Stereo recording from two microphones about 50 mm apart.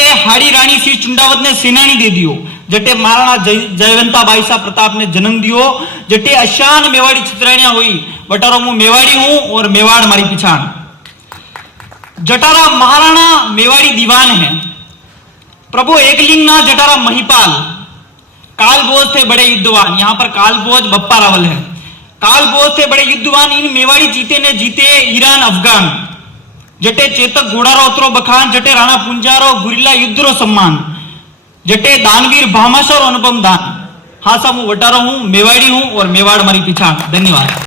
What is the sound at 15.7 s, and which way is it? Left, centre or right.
A man's voice, left.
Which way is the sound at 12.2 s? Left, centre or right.
Left.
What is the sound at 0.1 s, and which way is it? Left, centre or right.
A man's voice, left.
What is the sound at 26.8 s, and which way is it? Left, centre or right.
A man's voice, left.